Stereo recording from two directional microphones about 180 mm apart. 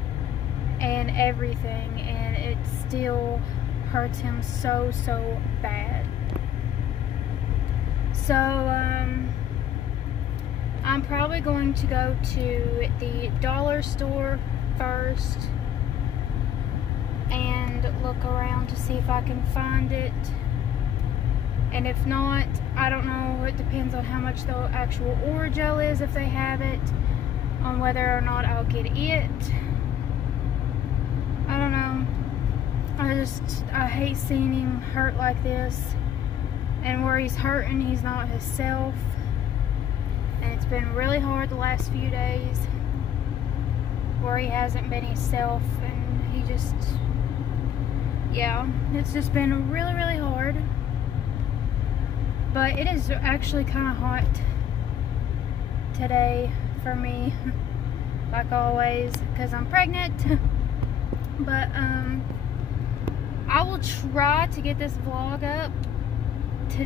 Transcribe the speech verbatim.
and everything, and it still hurts him so, so bad. So, um, I'm probably going to go to the dollar store first and look around to see if I can find it. And if not, I don't know, it depends on how much the actual Orajel is, if they have it, on whether or not I'll get it. I don't know. I just, I hate seeing him hurt like this. And where he's hurting, he's not himself. And it's been really hard the last few days where he hasn't been himself, and he just, yeah, it's just been really, really hard. But it is actually kind of hot today for me, like always, because I'm pregnant. But um, I will try to get this vlog up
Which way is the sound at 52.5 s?
15° left (ahead or behind).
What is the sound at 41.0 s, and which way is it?
Speech, 15° left (ahead or behind).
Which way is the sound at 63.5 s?
15° left (ahead or behind).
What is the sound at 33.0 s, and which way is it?
Vehicle, 15° left (ahead or behind).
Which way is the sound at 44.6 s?
15° left (ahead or behind).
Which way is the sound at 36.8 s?
15° left (ahead or behind).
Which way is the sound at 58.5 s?
20° left (ahead or behind).